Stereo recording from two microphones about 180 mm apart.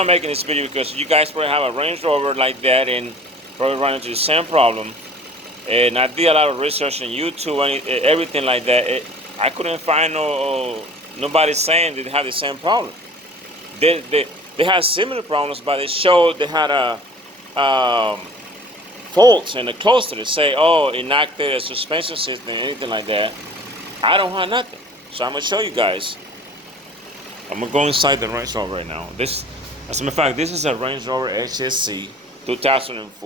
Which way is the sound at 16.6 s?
25° right (ahead or behind).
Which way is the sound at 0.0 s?
35° right (ahead or behind).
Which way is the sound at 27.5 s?
40° right (ahead or behind).